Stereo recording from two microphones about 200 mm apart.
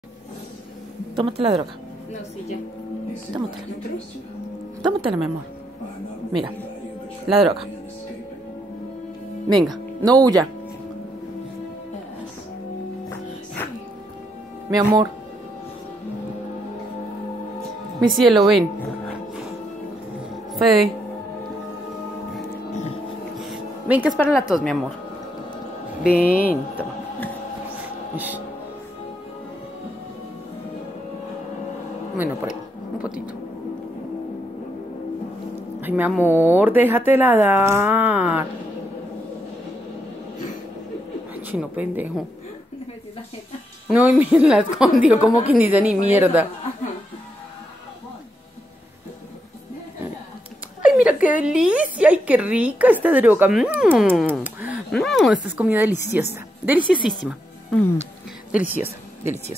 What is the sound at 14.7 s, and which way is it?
A woman's voice, 20° right (ahead or behind).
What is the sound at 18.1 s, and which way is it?
Speech, centre (ahead or behind).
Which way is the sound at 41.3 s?
10° right (ahead or behind).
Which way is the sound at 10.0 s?
20° right (ahead or behind).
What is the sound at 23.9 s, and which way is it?
Speech, 10° right (ahead or behind).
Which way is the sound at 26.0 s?
45° left (ahead or behind).